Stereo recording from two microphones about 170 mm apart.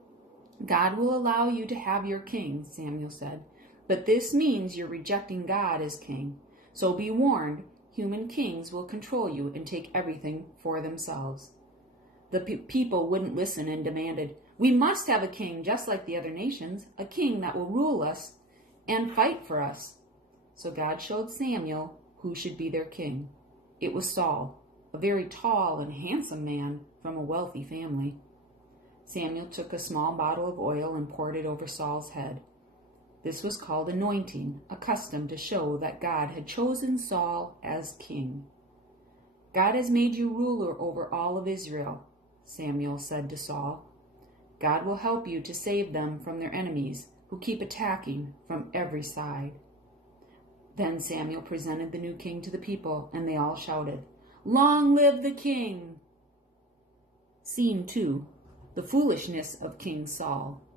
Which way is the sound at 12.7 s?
60° right (ahead or behind).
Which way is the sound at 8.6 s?
55° right (ahead or behind).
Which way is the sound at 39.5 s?
60° right (ahead or behind).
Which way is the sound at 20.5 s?
60° right (ahead or behind).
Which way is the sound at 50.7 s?
55° right (ahead or behind).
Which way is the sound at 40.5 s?
60° right (ahead or behind).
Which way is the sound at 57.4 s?
55° right (ahead or behind).